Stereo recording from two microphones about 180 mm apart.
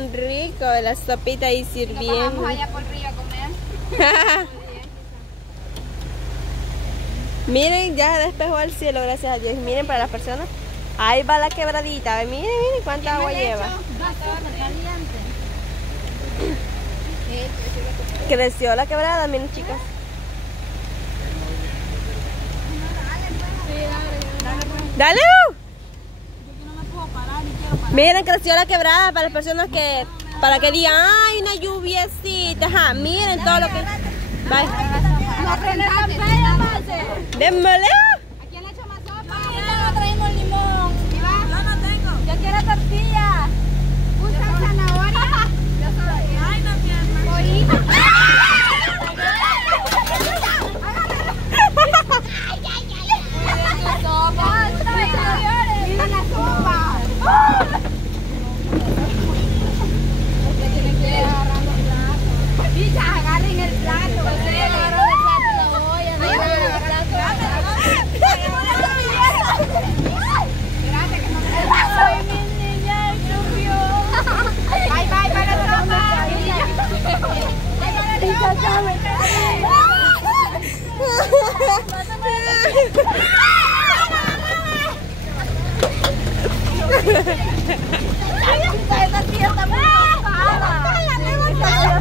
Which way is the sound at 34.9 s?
5° left (ahead or behind).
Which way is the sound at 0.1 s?
25° left (ahead or behind).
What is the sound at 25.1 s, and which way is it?
Speech, 5° left (ahead or behind).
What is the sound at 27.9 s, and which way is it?
Speech, 10° left (ahead or behind).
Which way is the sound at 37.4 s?
45° left (ahead or behind).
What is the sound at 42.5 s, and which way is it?
Vehicle, centre (ahead or behind).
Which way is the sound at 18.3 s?
15° left (ahead or behind).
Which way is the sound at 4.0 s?
30° left (ahead or behind).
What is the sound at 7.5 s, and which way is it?
Speech, 30° left (ahead or behind).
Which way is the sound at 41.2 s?
25° left (ahead or behind).